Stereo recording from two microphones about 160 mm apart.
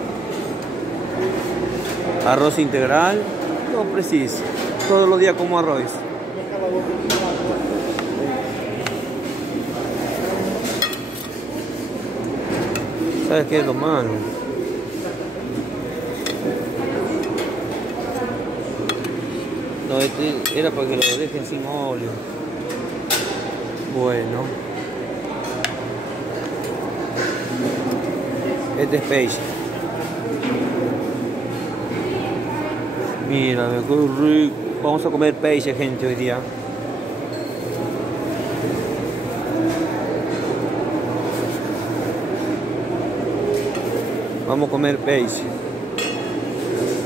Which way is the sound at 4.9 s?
20° right (ahead or behind).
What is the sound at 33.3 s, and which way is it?
Speech, 10° right (ahead or behind).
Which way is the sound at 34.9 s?
Centre (ahead or behind).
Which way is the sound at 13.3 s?
5° right (ahead or behind).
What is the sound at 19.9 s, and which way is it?
Dishes, 10° right (ahead or behind).